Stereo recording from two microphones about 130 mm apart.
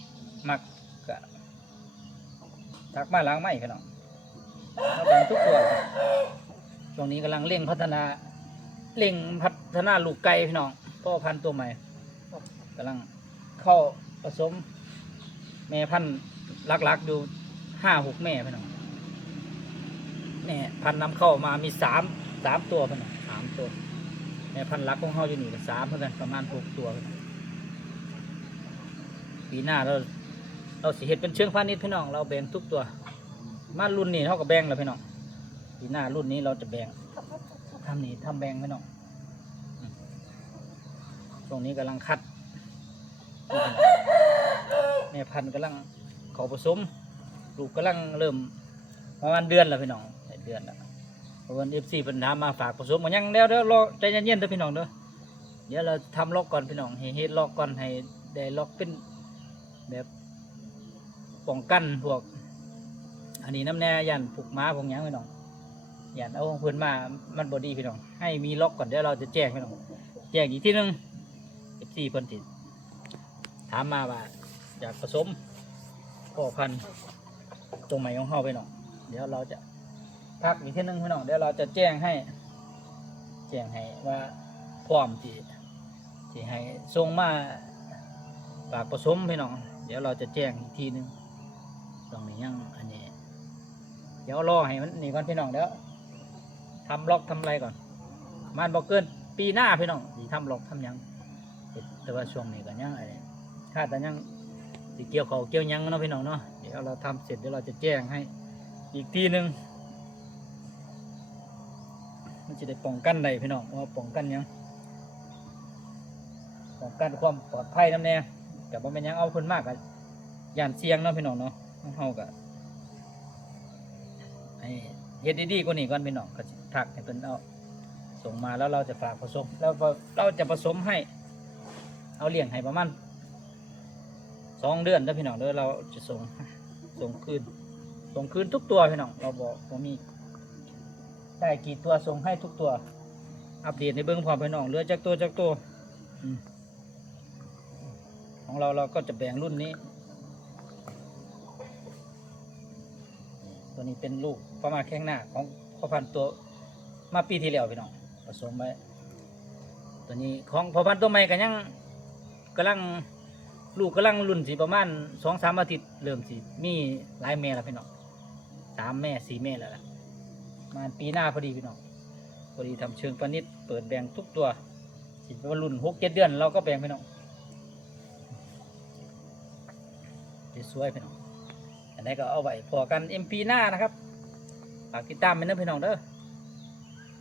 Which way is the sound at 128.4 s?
10° left (ahead or behind).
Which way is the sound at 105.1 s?
15° left (ahead or behind).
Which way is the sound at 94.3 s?
15° left (ahead or behind).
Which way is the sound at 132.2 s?
20° left (ahead or behind).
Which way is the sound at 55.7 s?
10° left (ahead or behind).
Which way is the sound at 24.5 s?
10° left (ahead or behind).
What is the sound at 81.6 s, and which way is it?
Speech, 10° left (ahead or behind).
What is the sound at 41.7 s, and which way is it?
Speech, 15° left (ahead or behind).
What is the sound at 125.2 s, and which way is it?
Speech, 5° left (ahead or behind).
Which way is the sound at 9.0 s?
10° left (ahead or behind).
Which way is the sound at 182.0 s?
10° left (ahead or behind).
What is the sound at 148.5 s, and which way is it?
Speech, 10° left (ahead or behind).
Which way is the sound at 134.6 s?
10° left (ahead or behind).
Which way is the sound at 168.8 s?
10° left (ahead or behind).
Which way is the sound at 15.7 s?
15° left (ahead or behind).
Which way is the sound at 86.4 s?
15° left (ahead or behind).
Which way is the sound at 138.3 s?
15° left (ahead or behind).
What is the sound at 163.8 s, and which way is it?
A man's voice, 15° left (ahead or behind).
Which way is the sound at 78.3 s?
10° left (ahead or behind).